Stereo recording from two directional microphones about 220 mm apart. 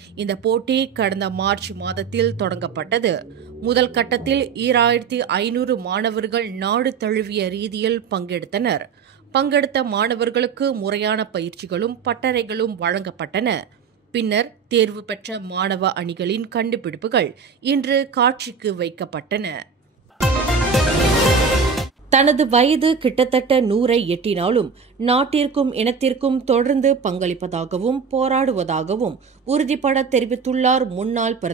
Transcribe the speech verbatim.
இந்த போட்டி கடந்த மார்ச் மாதத்தில் தொடங்கப்பட்டது. முதல் கட்டத்தில் ஈராயிரத்தி ஐநூறு மாணவர்கள் நாடு தழுவிய ரீதியில் பங்கெடுத்தனர். பங்கெடுத்த மாணவர்களுக்கு முறையான பயிற்சிகளும் பட்டறைகளும் வழங்கப்பட்டன. பின்னர் தேர்வு பெற்ற மாணவ அணிகளின் கண்டுபிடிப்புகள் இன்று காட்சிக்கு வைக்கப்பட்டன. தனது வயது கிட்டத்தட்ட நூறை எட்டினாலும் நாட்டிற்கும் இனத்திற்கும் தொடர்ந்து பங்களிப்பதாகவும் போராடுவதாகவும் உறுதிபட தெரிவித்துள்ளார் முன்னாள்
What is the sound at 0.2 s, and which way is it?
Speech, 50° right (ahead or behind).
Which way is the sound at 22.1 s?
30° right (ahead or behind).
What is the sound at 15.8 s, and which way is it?
Speech, 50° right (ahead or behind).